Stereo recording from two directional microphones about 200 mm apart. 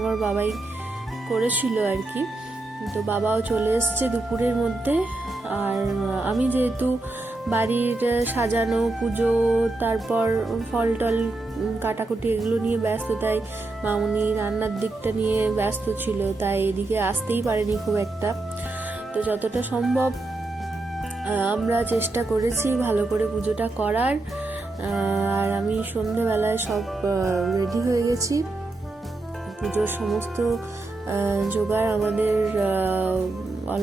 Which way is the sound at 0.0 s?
Centre (ahead or behind).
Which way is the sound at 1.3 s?
5° right (ahead or behind).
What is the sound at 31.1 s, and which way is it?
Speech, 10° right (ahead or behind).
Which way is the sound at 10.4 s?
Centre (ahead or behind).